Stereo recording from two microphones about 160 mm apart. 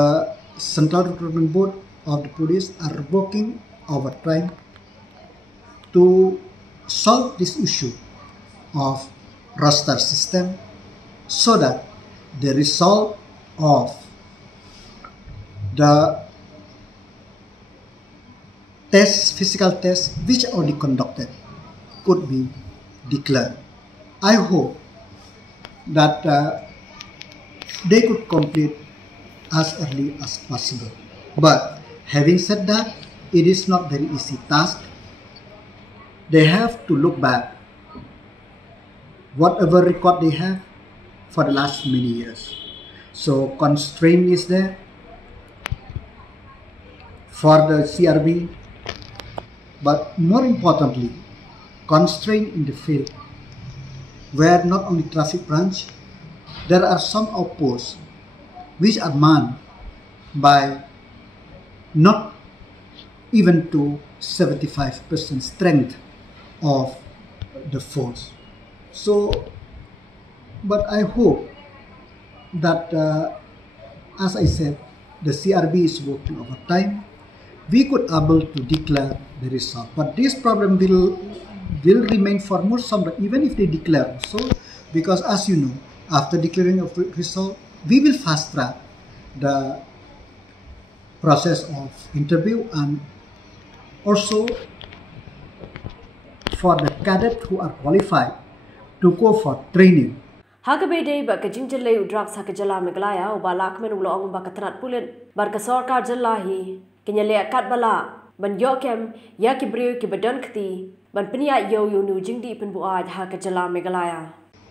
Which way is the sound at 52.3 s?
Centre (ahead or behind).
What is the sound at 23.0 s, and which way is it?
A man's voice, 5° right (ahead or behind).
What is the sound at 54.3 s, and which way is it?
Speech, 10° right (ahead or behind).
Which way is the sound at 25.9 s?
5° right (ahead or behind).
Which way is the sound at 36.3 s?
15° right (ahead or behind).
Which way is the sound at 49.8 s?
10° right (ahead or behind).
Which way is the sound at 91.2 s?
5° right (ahead or behind).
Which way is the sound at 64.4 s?
5° right (ahead or behind).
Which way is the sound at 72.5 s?
15° right (ahead or behind).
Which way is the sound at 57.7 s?
30° right (ahead or behind).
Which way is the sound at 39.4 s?
20° right (ahead or behind).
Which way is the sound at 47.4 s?
20° right (ahead or behind).